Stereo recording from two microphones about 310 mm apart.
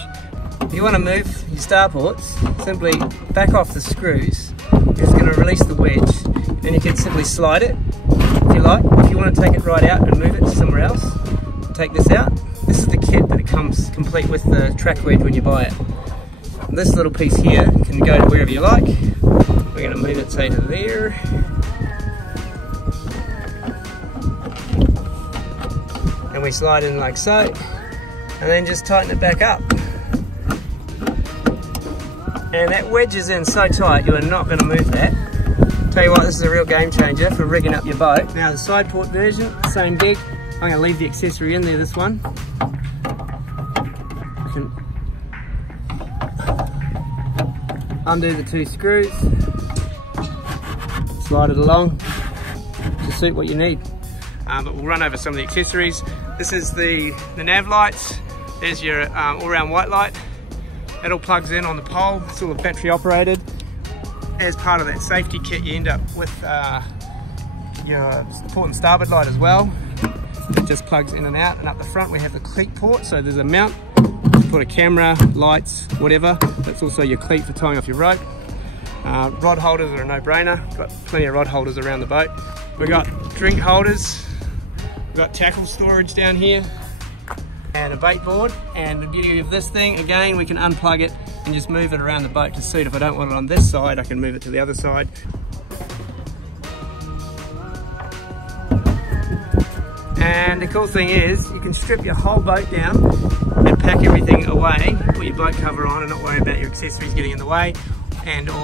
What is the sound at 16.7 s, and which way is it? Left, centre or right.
Speech, centre.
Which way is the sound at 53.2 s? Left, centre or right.
Centre.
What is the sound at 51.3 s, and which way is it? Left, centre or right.
Speech, centre.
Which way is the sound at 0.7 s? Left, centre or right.
Centre.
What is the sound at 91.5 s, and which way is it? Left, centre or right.
Speech, centre.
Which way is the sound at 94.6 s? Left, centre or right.
Right.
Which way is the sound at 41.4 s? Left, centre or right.
Centre.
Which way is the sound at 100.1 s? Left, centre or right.
Centre.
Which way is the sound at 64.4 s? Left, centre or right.
Centre.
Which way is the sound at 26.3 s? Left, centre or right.
Centre.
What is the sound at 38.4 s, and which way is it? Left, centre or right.
Speech, centre.